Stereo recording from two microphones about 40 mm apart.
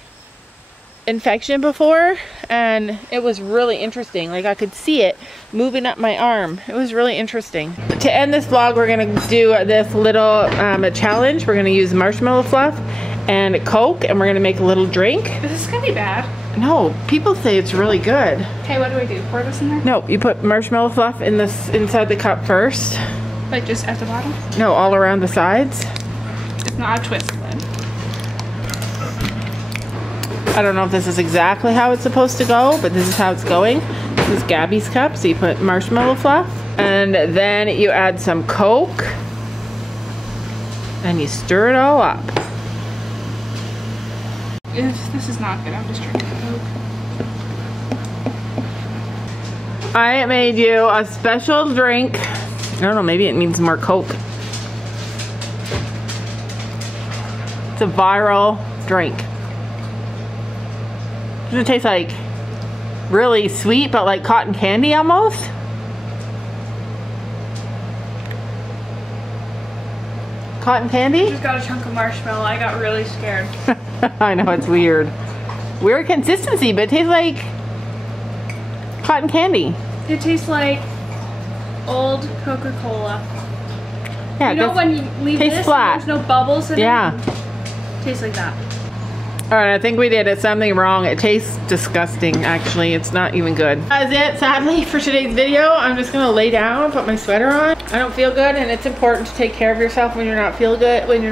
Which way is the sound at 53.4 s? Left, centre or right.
Left.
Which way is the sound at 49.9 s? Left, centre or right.
Left.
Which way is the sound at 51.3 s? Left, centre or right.
Left.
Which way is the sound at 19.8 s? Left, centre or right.
Left.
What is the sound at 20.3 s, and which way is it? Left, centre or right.
Speech, left.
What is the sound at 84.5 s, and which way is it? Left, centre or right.
A woman's voice, centre.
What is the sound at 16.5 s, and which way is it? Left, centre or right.
Speech, centre.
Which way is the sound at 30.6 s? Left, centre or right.
Centre.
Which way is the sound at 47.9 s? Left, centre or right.
Centre.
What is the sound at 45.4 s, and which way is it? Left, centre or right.
Speech, centre.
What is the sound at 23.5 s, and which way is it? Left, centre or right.
Speech, centre.